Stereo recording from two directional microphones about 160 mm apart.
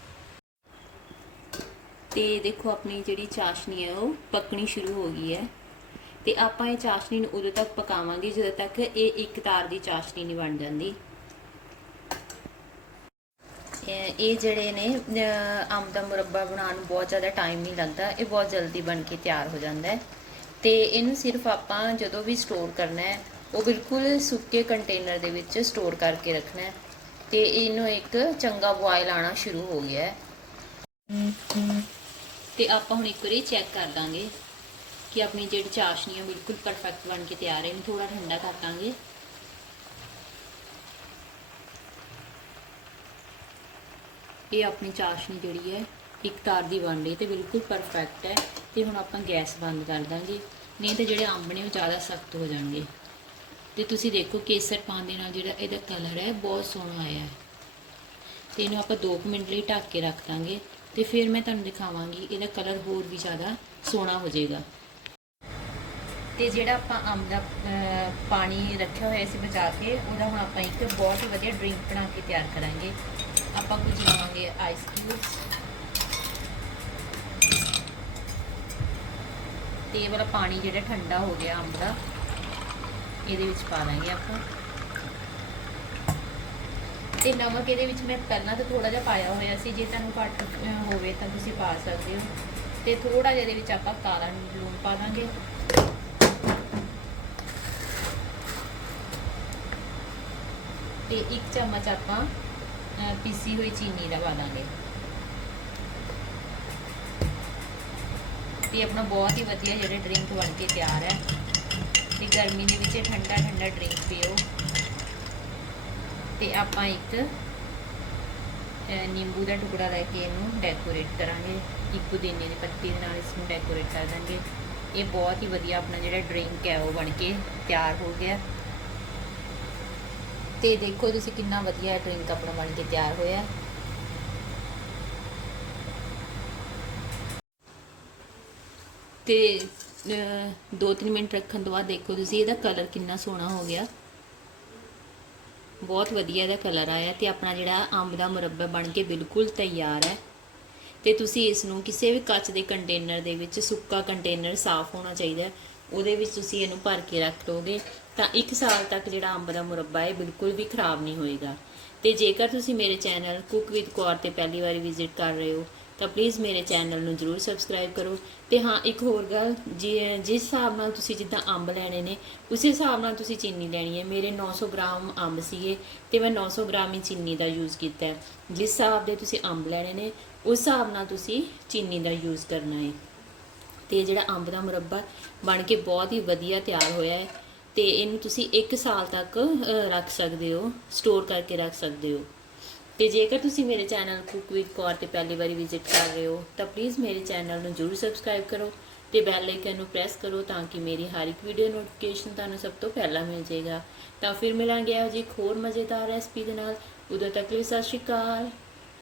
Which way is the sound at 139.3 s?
60° right (ahead or behind).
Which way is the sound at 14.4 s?
15° right (ahead or behind).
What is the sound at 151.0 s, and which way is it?
A woman's voice, 60° right (ahead or behind).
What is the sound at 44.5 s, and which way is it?
A woman's voice, 60° right (ahead or behind).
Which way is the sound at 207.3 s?
45° right (ahead or behind).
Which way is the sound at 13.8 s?
15° right (ahead or behind).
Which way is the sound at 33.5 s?
60° right (ahead or behind).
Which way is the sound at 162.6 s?
45° right (ahead or behind).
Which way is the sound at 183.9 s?
45° right (ahead or behind).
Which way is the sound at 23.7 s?
20° right (ahead or behind).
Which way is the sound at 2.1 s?
60° left (ahead or behind).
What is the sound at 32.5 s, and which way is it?
Speech, 70° right (ahead or behind).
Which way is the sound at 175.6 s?
40° right (ahead or behind).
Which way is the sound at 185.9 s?
40° right (ahead or behind).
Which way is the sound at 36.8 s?
55° right (ahead or behind).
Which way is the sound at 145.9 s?
45° right (ahead or behind).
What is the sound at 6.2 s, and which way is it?
Speech, 50° left (ahead or behind).